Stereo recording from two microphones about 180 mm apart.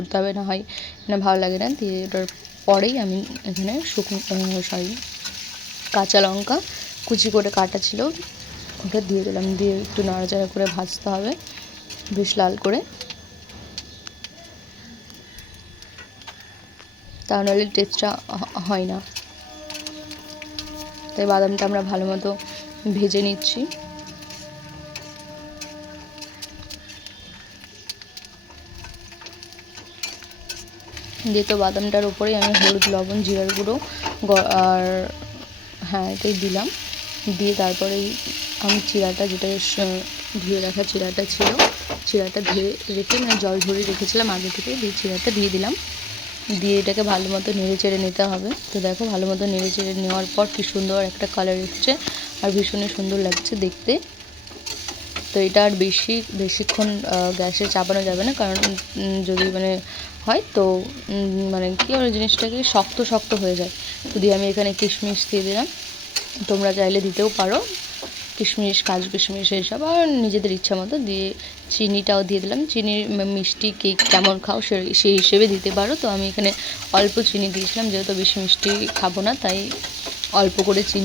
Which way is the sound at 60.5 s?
10° right (ahead or behind).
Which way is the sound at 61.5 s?
5° left (ahead or behind).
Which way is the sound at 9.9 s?
10° left (ahead or behind).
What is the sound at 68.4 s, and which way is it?
Speech, 10° left (ahead or behind).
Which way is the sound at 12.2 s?
15° left (ahead or behind).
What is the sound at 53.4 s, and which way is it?
Speech, 15° left (ahead or behind).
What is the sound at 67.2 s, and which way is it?
Stir, centre (ahead or behind).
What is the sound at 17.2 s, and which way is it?
A woman's voice, 20° left (ahead or behind).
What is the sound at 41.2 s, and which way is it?
Speech, 20° left (ahead or behind).